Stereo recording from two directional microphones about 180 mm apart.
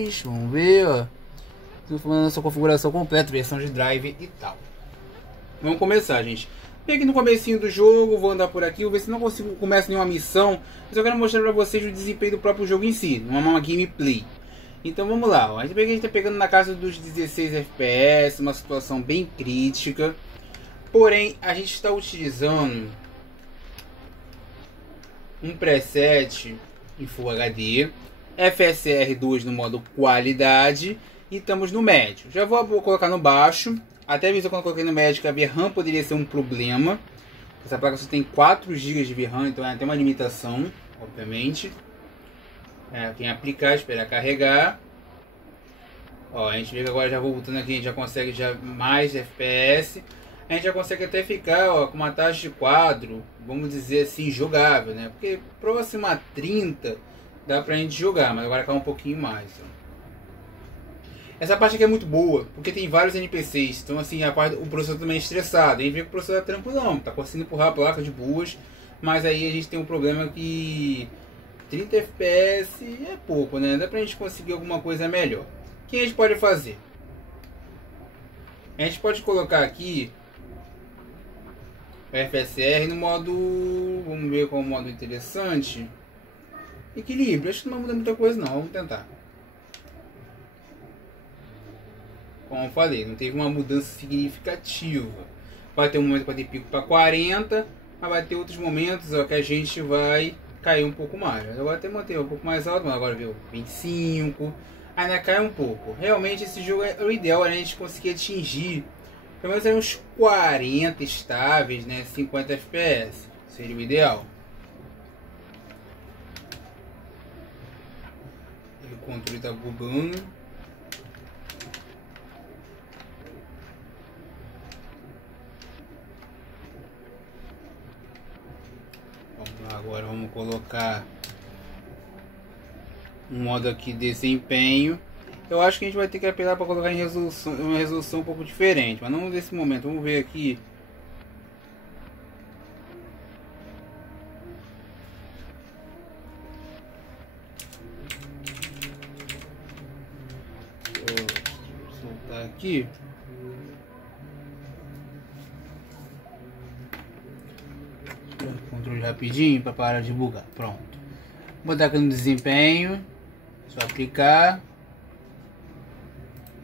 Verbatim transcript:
Vamos ver, ó. Estou falando da sua configuração completa, versão de drive e tal. Vamos começar, gente. Vem aqui no comecinho do jogo, vou andar por aqui, vou ver se não consigo começar nenhuma missão. Mas eu quero mostrar pra vocês o desempenho do próprio jogo em si, uma gameplay. Então vamos lá, ó. A gente vê que a gente tá pegando na casa dos dezesseis F P S, uma situação bem crítica. Porém, a gente está utilizando um preset em Full H D, F S R dois no modo qualidade e estamos no médio. Já vou colocar no baixo. Até mesmo quando eu coloquei no médio, a V RAM poderia ser um problema. Essa placa só tem quatro gigas de V RAM, então é até uma limitação, obviamente. É, quem aplicar, esperar carregar. Ó, a gente vê que agora já voltando aqui, a gente já consegue já mais F P S. A gente já consegue até ficar, ó, com uma taxa de quadro, vamos dizer assim, jogável, né? Porque próximo a trinta dá pra gente jogar, mas agora cai um pouquinho mais, ó. Essa parte aqui é muito boa, porque tem vários N P Cs, então assim, a parte, o processador também é estressado. A gente vê que o processador é tranquilão, tá conseguindo empurrar a placa de boas, mas aí a gente tem um problema que trinta F P S é pouco, né? Dá pra gente conseguir alguma coisa melhor. O que a gente pode fazer? A gente pode colocar aqui o F S R no modo, vamos ver qual é o modo interessante. Equilíbrio, acho que não muda muita coisa não, vamos tentar. Como eu falei, não teve uma mudança significativa. Vai ter um momento para ter pico para quarenta, mas vai ter outros momentos, ó, que a gente vai cair um pouco mais. Eu vou até manter um pouco mais alto, mas agora viu vinte e cinco, ainda cai um pouco. Realmente esse jogo é o ideal, né? A gente conseguir atingir pelo menos uns quarenta estáveis, né? cinquenta F P S seria o ideal. O controle tá bugando. Agora vamos colocar um modo aqui de desempenho. Eu acho que a gente vai ter que apelar para colocar em resolução, uma resolução um pouco diferente, mas não nesse momento. Vamos ver aqui. Vou soltar aqui. Controle rapidinho para parar de bugar. Pronto. Vou botar aqui no desempenho. Só aplicar.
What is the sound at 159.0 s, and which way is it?
Speech, 55° left (ahead or behind).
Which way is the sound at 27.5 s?
40° left (ahead or behind).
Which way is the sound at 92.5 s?
50° left (ahead or behind).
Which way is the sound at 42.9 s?
45° left (ahead or behind).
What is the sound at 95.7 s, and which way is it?
Speech, 50° left (ahead or behind).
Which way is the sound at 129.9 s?
45° left (ahead or behind).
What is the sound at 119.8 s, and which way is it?
Speech, 50° left (ahead or behind).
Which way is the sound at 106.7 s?
50° left (ahead or behind).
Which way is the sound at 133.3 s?
40° left (ahead or behind).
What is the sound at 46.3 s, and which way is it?
Speech, 45° left (ahead or behind).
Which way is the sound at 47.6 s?
45° left (ahead or behind).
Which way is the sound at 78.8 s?
50° left (ahead or behind).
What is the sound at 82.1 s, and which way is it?
Speech, 45° left (ahead or behind).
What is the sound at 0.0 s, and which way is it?
Speech, 25° left (ahead or behind).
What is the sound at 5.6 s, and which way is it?
A man's voice, 35° left (ahead or behind).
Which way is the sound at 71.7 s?
45° left (ahead or behind).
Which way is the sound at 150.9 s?
70° left (ahead or behind).